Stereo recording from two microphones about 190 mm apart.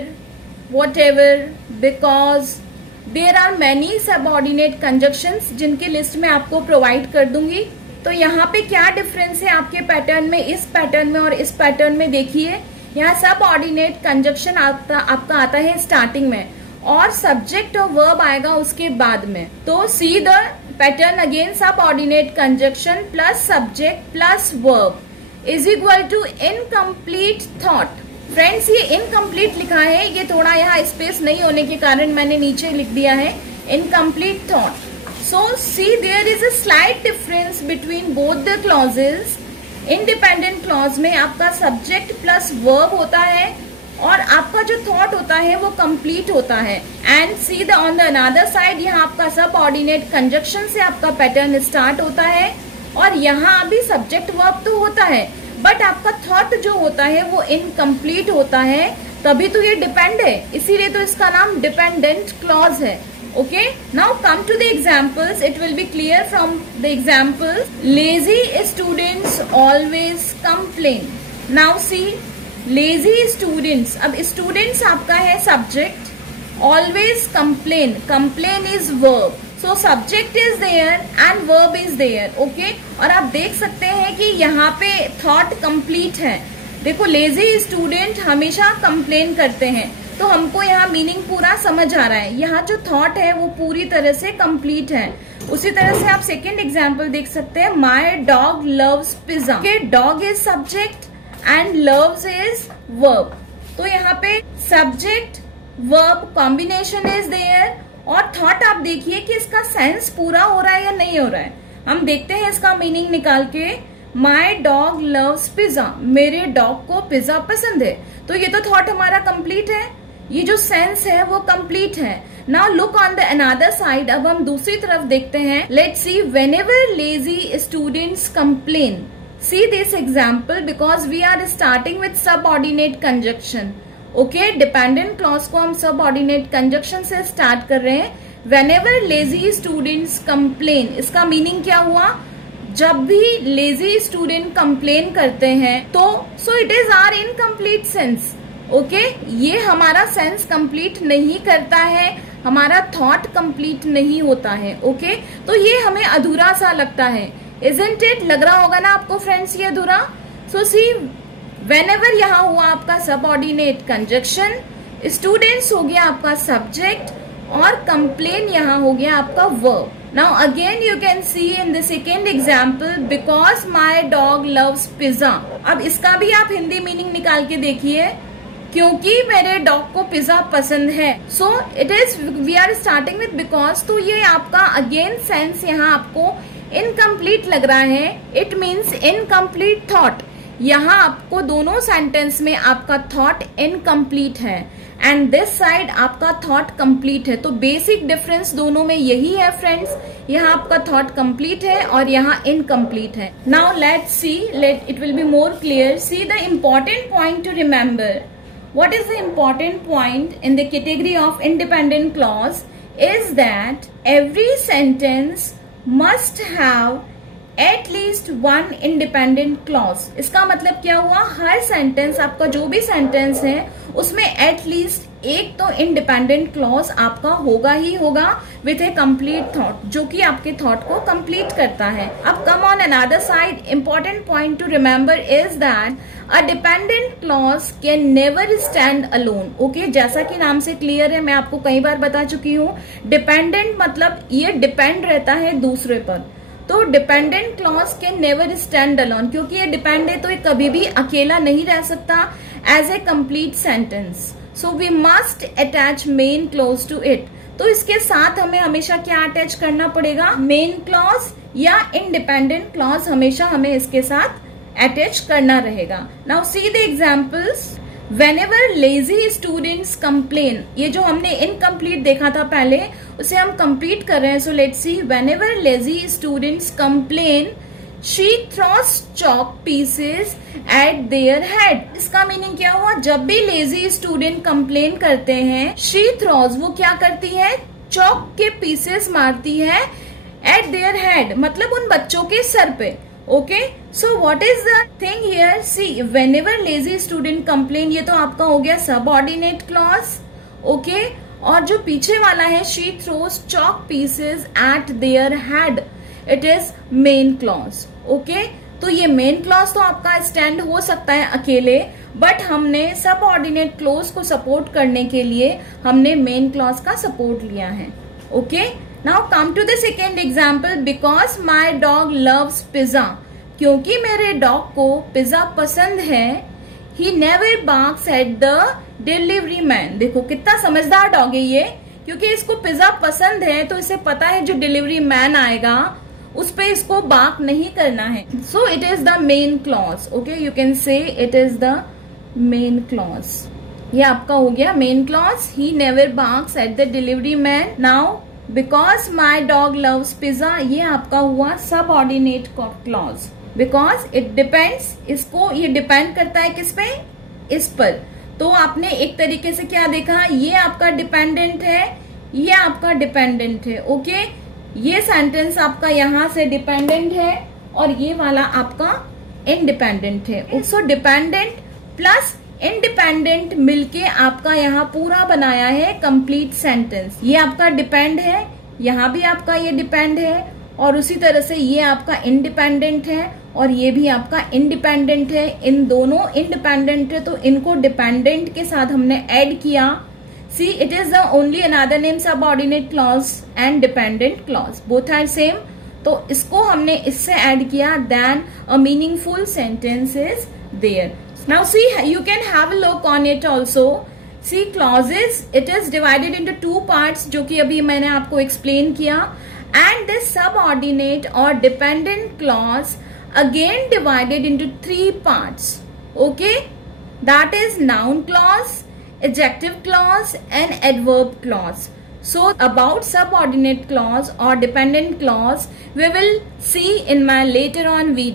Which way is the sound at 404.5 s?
55° right (ahead or behind).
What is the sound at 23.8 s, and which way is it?
A woman's voice, 55° right (ahead or behind).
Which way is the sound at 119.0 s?
55° right (ahead or behind).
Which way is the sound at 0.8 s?
55° right (ahead or behind).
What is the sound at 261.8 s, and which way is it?
A woman's voice, 50° right (ahead or behind).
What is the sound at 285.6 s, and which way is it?
A woman's voice, 55° right (ahead or behind).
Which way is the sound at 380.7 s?
50° right (ahead or behind).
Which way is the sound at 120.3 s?
55° right (ahead or behind).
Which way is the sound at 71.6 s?
55° right (ahead or behind).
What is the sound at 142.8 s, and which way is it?
A woman's voice, 55° right (ahead or behind).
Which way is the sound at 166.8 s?
55° right (ahead or behind).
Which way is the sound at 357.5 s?
55° right (ahead or behind).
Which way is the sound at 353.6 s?
55° right (ahead or behind).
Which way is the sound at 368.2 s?
55° right (ahead or behind).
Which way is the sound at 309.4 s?
55° right (ahead or behind).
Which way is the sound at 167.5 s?
55° right (ahead or behind).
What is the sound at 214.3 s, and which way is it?
A woman's voice, 55° right (ahead or behind).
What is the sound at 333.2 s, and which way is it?
A woman's voice, 55° right (ahead or behind).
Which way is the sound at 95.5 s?
55° right (ahead or behind).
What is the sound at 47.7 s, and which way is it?
A woman's voice, 55° right (ahead or behind).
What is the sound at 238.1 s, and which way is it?
A woman's voice, 55° right (ahead or behind).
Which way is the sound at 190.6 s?
55° right (ahead or behind).